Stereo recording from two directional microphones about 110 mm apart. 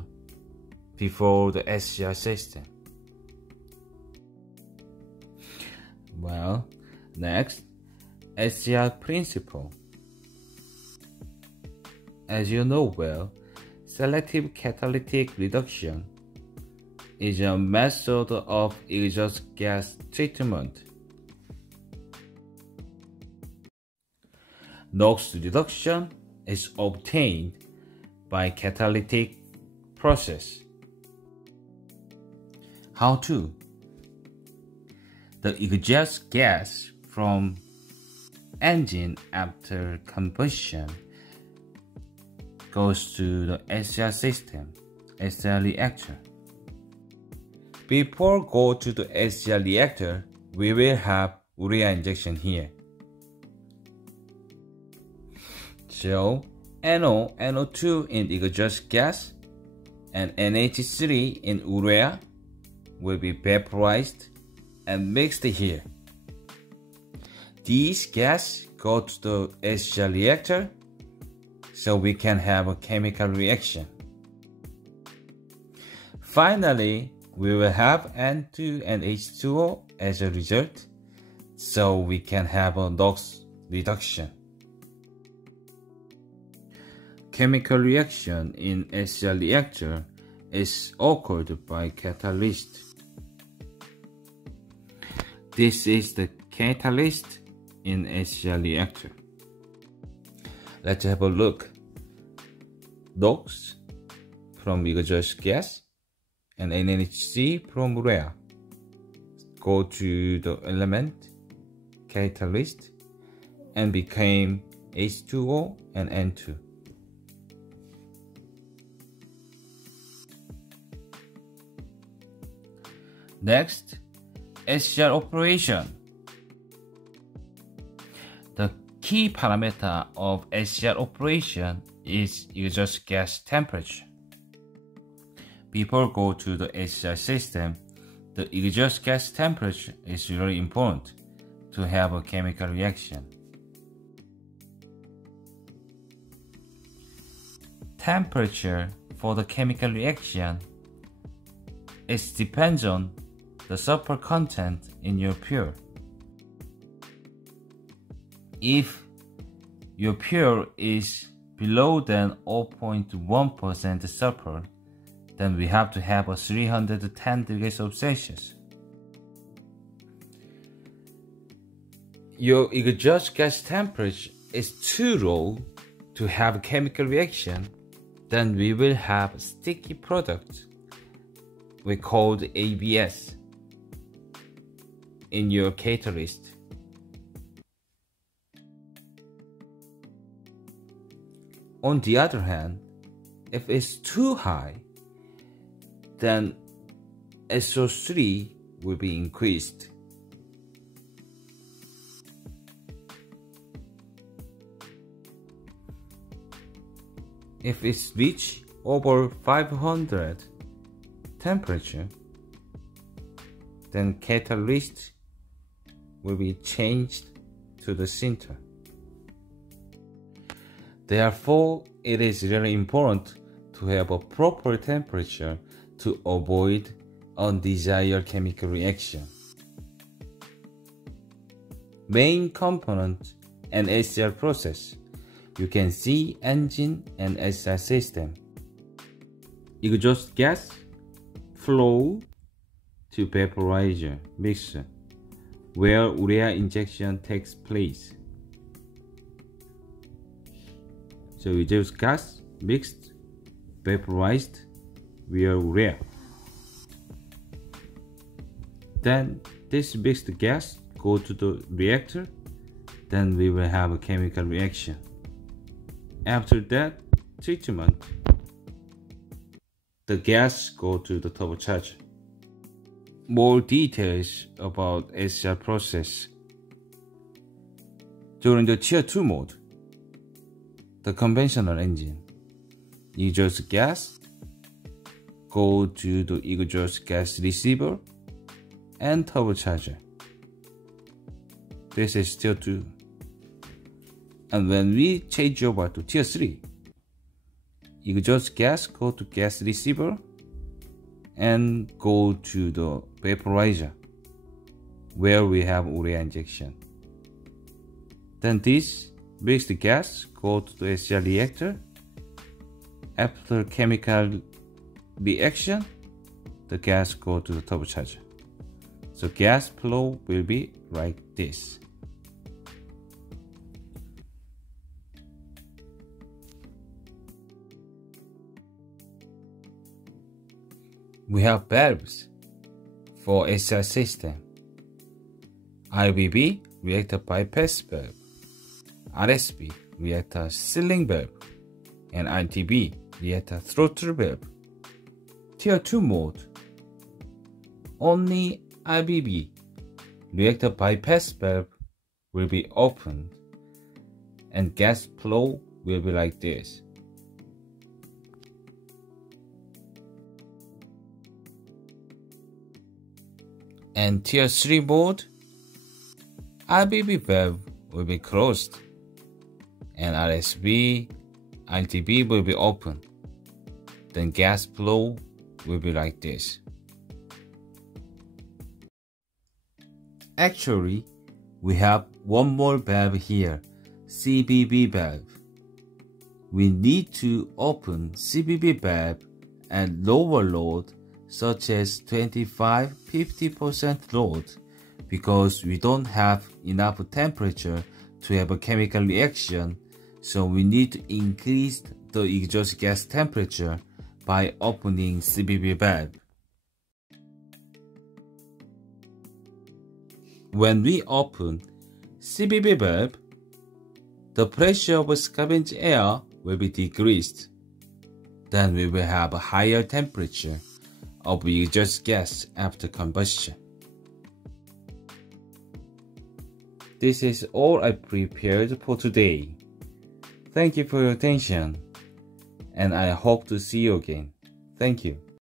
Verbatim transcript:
before the S C I system. Well, next, S C I principle. As you know well, selective catalytic reduction is a method of exhaust gas treatment. NOx reduction is obtained by catalytic process. How to? The exhaust gas from engine after combustion goes to the S C I system, S C I reactor. Before go to the S C I reactor, we will have urea injection here. So N O, N O two in exhaust gas and N H three in urea will be vaporized and mixed here. These gas go to the S C I reactor so we can have a chemical reaction. Finally, we will have N two and H two O as a result, so we can have a NOx reduction. Chemical reaction in S C I reactor is occurred by catalyst. This is the catalyst in S C I reactor. Let's have a look. NOx from exhaust gas and N H C from urea go to the element catalyst and became H two O and N two. Next, S C I operation. The key parameter of S C I operation is exhaust gas temperature. Before go to the S C I system, the exhaust gas temperature is very important to have a chemical reaction. Temperature for the chemical reaction is depends on the sulfur content in your fuel. If your fuel is below than zero point one percent sulfur, then we have to have a three hundred ten degrees Celsius. Your exhaust gas temperature is too low to have a chemical reaction, then we will have a sticky product we called A B S in your catalyst. On the other hand, if it's too high, then S O three will be increased. If it's reach over five hundred temperature, then catalyst will be changed to the sinter. Therefore, it is really important to have a proper temperature to avoid undesired chemical reaction. Main component and S C R process. You can see engine and S C R system. Exhaust gas flow to vaporizer mixer where urea injection takes place. So exhaust gas mixed, vaporized via urea. Then this mixed gas go to the reactor. Then we will have a chemical reaction. After that treatment, the gas go to the turbocharger. More details about S C R process. During the tier two mode, the conventional engine, exhaust gas go to the exhaust gas receiver and turbocharger. This is tier two. And when we change over to tier three, exhaust gas go to gas receiver and go to the vaporizer where we have urea injection. Then this mixed gas go to the S C R reactor. After chemical reaction, the gas go to the turbocharger. So gas flow will be like this. We have valves for S C R system. R B V reactor bypass valve, R S V reactor sealing valve, and R T V reactor throttle valve. Tier two mode, only R B V reactor bypass valve will be opened and gas flow will be like this. And tier three mode, R B V valve will be closed and R S V, R T V will be open. Then gas flow will be like this. Actually, we have one more valve here, C V V valve. We need to open C V V valve at lower load such as twenty-five to fifty percent load because we don't have enough temperature to have a chemical reaction, so we need to increase the exhaust gas temperature by opening C V V valve. When we open C V V valve, the pressure of scavenged air will be decreased. Then we will have a higher temperature of exhaust gas after combustion. This is all I prepared for today. Thank you for your attention, and I hope to see you again. Thank you.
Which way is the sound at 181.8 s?
15° right (ahead or behind).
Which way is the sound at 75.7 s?
30° right (ahead or behind).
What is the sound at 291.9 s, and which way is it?
Speech, 25° right (ahead or behind).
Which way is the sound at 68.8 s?
25° right (ahead or behind).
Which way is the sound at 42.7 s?
20° right (ahead or behind).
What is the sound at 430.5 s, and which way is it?
Speech, 25° right (ahead or behind).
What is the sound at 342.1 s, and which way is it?
Speech, 25° right (ahead or behind).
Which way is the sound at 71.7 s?
30° right (ahead or behind).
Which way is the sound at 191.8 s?
25° right (ahead or behind).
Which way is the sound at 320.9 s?
25° right (ahead or behind).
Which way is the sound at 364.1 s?
25° right (ahead or behind).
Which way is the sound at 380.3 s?
35° right (ahead or behind).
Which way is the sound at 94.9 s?
20° right (ahead or behind).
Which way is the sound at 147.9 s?
20° right (ahead or behind).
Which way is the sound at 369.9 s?
30° right (ahead or behind).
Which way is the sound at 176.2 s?
20° right (ahead or behind).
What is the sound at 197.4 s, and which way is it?
Speech, 20° right (ahead or behind).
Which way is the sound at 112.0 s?
25° right (ahead or behind).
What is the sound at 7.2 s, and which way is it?
Speech, 20° right (ahead or behind).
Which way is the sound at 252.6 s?
15° right (ahead or behind).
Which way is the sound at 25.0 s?
20° right (ahead or behind).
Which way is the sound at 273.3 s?
15° right (ahead or behind).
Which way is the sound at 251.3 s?
15° right (ahead or behind).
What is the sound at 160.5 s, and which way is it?
Speech, 20° right (ahead or behind).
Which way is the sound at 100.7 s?
30° right (ahead or behind).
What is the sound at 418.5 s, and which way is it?
Speech, 30° right (ahead or behind).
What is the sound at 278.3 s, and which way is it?
Speech, 20° right (ahead or behind).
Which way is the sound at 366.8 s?
30° right (ahead or behind).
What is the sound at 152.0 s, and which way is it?
Speech, 20° right (ahead or behind).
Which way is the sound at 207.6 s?
20° right (ahead or behind).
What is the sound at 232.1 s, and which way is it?
Speech, 25° right (ahead or behind).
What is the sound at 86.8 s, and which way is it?
Speech, 35° right (ahead or behind).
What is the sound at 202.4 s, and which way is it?
Music, centre (ahead or behind).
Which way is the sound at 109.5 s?
25° right (ahead or behind).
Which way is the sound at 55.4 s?
15° right (ahead or behind).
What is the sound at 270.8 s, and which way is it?
Speech, 15° right (ahead or behind).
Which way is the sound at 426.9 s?
30° right (ahead or behind).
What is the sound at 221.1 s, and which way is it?
Speech, 30° right (ahead or behind).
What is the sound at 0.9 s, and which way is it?
Speech, 30° right (ahead or behind).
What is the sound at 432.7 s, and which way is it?
Speech, 30° right (ahead or behind).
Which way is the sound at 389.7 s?
35° right (ahead or behind).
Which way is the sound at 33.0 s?
30° right (ahead or behind).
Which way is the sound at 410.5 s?
30° right (ahead or behind).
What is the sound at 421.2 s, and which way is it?
Speech, 35° right (ahead or behind).